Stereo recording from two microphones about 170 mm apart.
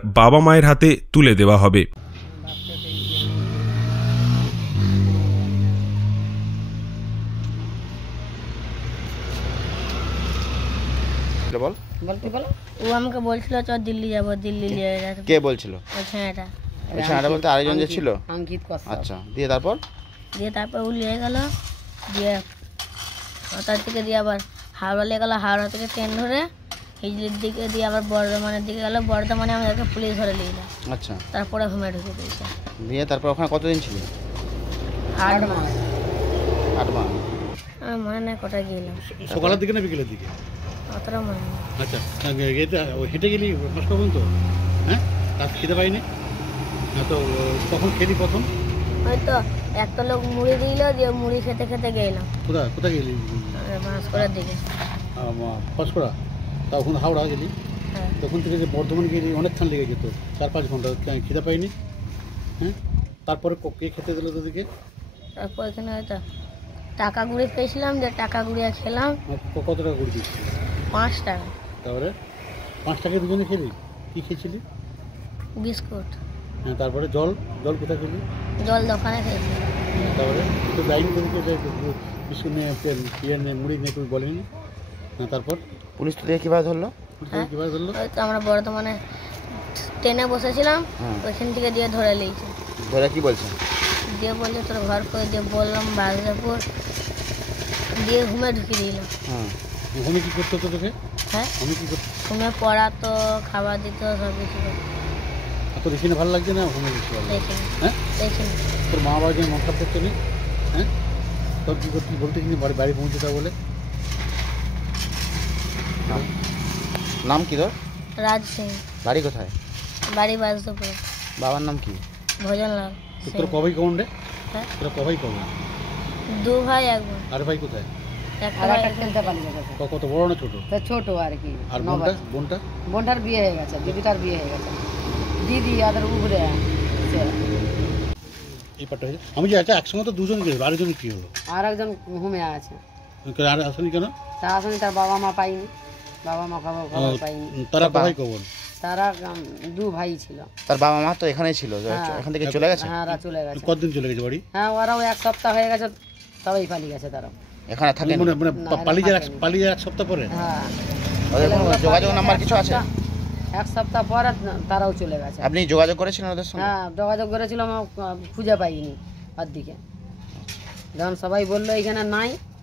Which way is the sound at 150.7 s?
10° right (ahead or behind).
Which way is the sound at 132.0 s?
35° left (ahead or behind).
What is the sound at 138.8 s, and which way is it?
Speech, 30° left (ahead or behind).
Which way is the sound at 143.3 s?
40° left (ahead or behind).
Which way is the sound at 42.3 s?
40° left (ahead or behind).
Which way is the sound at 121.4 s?
15° right (ahead or behind).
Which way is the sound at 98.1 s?
25° left (ahead or behind).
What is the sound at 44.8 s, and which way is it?
Speech, 45° left (ahead or behind).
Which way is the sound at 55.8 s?
35° left (ahead or behind).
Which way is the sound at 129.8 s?
35° left (ahead or behind).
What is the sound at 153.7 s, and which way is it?
A man's voice, 35° left (ahead or behind).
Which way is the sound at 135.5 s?
10° right (ahead or behind).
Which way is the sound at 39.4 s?
40° left (ahead or behind).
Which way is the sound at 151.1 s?
10° right (ahead or behind).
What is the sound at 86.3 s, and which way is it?
Speech, 15° right (ahead or behind).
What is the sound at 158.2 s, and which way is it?
A man's voice, 35° left (ahead or behind).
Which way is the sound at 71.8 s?
35° left (ahead or behind).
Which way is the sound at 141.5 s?
10° right (ahead or behind).